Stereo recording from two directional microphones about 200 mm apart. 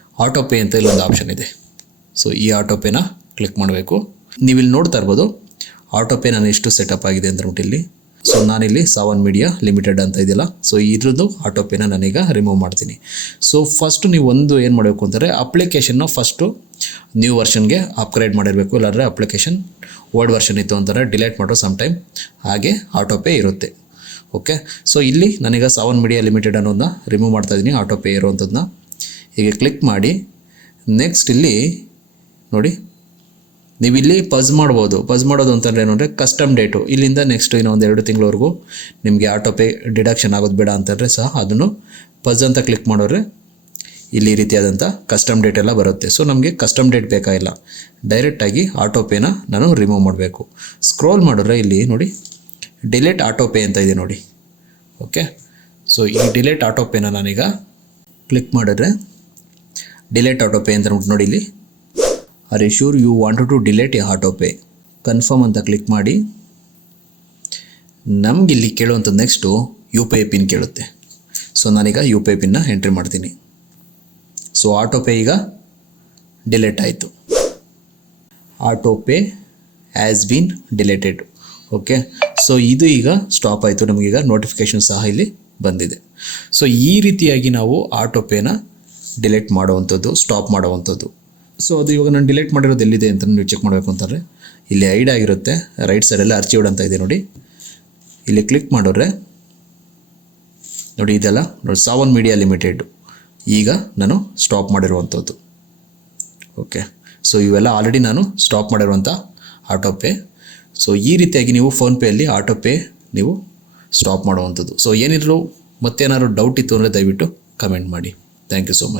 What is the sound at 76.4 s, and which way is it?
Speech, 45° right (ahead or behind).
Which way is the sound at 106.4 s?
45° right (ahead or behind).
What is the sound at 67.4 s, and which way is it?
Speech, 40° right (ahead or behind).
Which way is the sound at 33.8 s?
45° right (ahead or behind).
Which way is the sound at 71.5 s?
45° right (ahead or behind).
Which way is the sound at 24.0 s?
40° right (ahead or behind).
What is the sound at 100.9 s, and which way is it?
Speech, 45° right (ahead or behind).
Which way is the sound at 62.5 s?
45° right (ahead or behind).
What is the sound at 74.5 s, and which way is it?
Speech, 45° right (ahead or behind).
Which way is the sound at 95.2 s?
45° right (ahead or behind).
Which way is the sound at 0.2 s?
45° right (ahead or behind).